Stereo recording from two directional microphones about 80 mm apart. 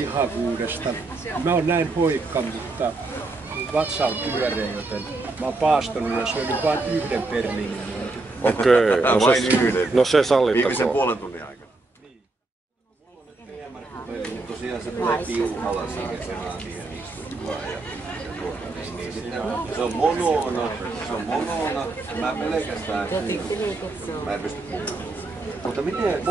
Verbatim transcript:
Lihavuudesta. Mä oon näin hoikka, mutta vatsa on pyöreä, joten mä oon paastonut ja syönyt vain yhden perlingin. Okei, okay, no, se, no se sallittakoon. Viimeisen puolen tunnin aikana. Niin. Tosiaan se tulee piuhalla siihen, se vaan siihen istuttua ja, ja tuota, niin sitten se on monona, se on monona, mä pelkästään, mä en pysty puhumaan. Mutta miten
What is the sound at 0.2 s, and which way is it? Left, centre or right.
Speech, right.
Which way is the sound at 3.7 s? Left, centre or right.
Right.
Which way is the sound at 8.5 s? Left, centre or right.
Centre.